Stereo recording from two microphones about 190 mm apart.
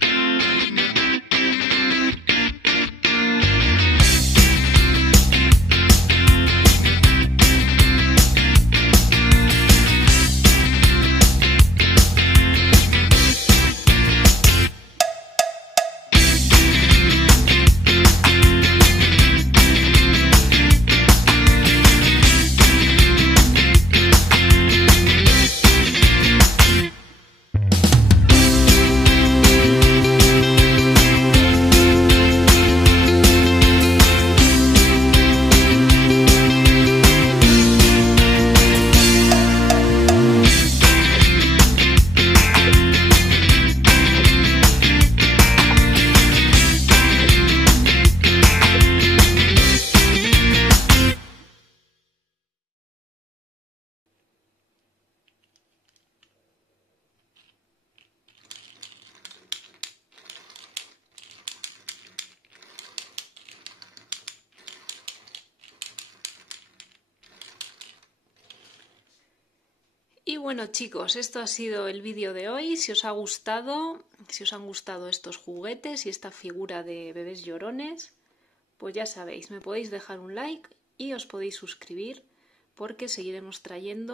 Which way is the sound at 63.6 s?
20° right (ahead or behind).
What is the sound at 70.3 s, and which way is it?
Speech, 5° left (ahead or behind).